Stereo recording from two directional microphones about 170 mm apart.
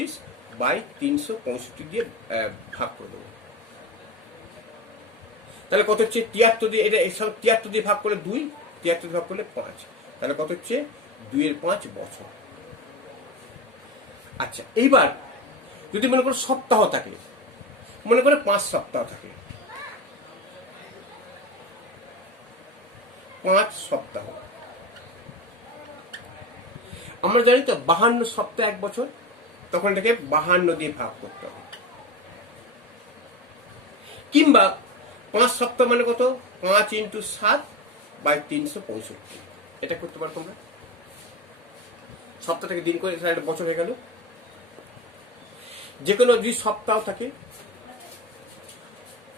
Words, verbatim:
By তিনশো পঁয়ষট্টি দিয়ে ভাগ করে দেবো। তাহলে কত হচ্ছে তিয়াত্তর দিয়ে, এটা তিয়াত্তর দিয়ে ভাগ করলে দুই, তিয়াত্তর দিয়ে ভাগ করলে পাঁচ, তাহলে কত হচ্ছে দুইয়ের পাঁচ বছর। আচ্ছা, এইবার যদি মনে করো সপ্তাহ থাকে, মনে করে পাঁচ সপ্তাহ থাকে, পাঁচ সপ্তাহ, আমরা জানি তো বাহান্ন সপ্তাহ এক বছর, তখন এটাকে বাহান্ন দিয়ে ভাগ করতে হবে। কিংবা পাঁচ সপ্তাহ মানে কত, পাঁচ ইন্টু সাত বাই তিনশো পঁয়ষট্টি, এটা করতে পারো তোমরা। সপ্তাহটাকে দিন করে একটা বছর হয়ে গেল। যে কোনো যদি সপ্তাহ থাকে,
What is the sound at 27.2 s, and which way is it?
Speech, 35° right (ahead or behind).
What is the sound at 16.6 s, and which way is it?
Speech, 30° right (ahead or behind).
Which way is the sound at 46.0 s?
30° right (ahead or behind).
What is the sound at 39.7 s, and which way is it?
Speech, 35° right (ahead or behind).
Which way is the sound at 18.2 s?
40° right (ahead or behind).